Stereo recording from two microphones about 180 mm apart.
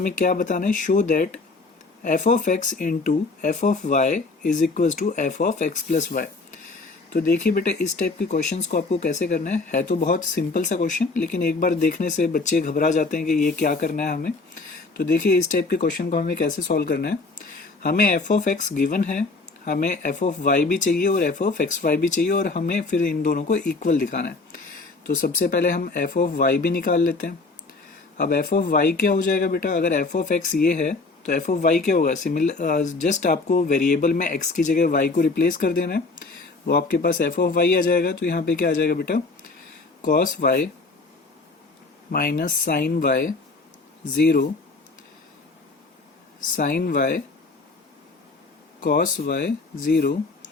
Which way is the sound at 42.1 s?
55° left (ahead or behind).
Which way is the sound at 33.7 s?
45° left (ahead or behind).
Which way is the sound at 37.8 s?
50° left (ahead or behind).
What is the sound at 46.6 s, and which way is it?
Speech, 55° left (ahead or behind).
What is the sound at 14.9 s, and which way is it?
Speech, 55° left (ahead or behind).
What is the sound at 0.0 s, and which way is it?
Speech, 45° left (ahead or behind).